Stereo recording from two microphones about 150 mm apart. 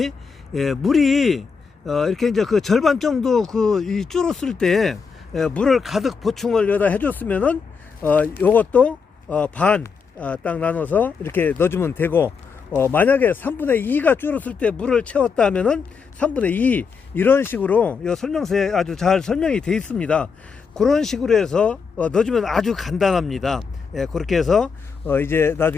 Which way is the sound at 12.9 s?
15° left (ahead or behind).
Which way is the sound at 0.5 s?
Centre (ahead or behind).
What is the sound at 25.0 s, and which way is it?
Speech, 15° left (ahead or behind).